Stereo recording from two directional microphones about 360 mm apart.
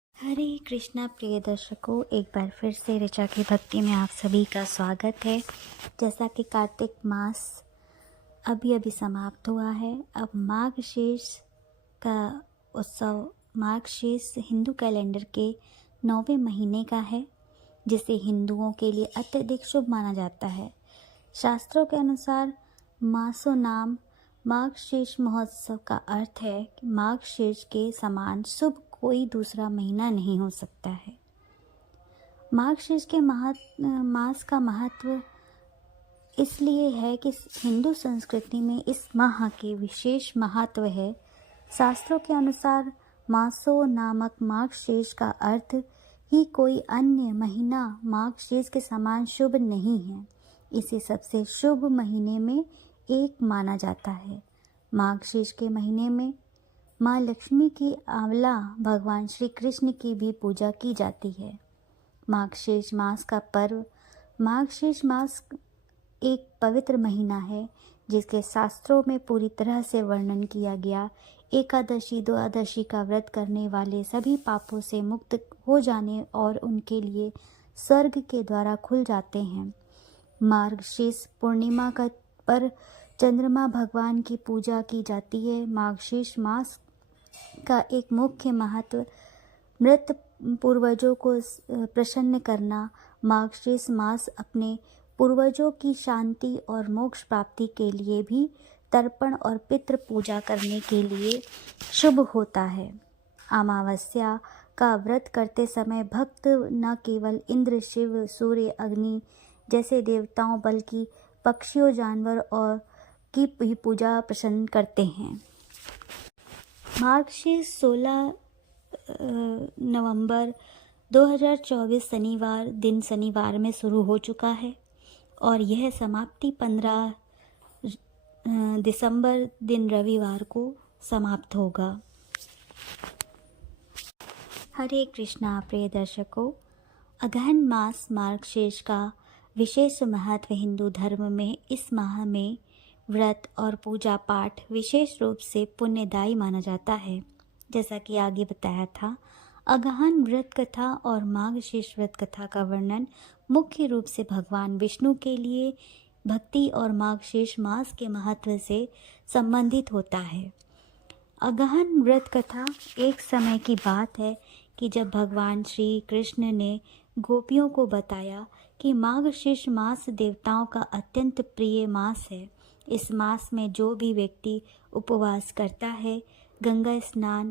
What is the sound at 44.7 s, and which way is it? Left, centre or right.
Speech, centre.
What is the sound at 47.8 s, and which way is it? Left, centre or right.
Speech, right.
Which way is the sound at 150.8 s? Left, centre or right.
Right.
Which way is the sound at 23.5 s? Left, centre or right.
Right.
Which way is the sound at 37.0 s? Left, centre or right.
Centre.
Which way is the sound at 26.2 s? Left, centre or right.
Centre.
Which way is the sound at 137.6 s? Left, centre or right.
Right.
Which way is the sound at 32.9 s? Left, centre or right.
Right.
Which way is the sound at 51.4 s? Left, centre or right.
Centre.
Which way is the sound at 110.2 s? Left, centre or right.
Right.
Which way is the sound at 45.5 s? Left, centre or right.
Right.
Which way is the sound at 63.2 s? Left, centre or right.
Right.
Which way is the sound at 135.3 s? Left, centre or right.
Right.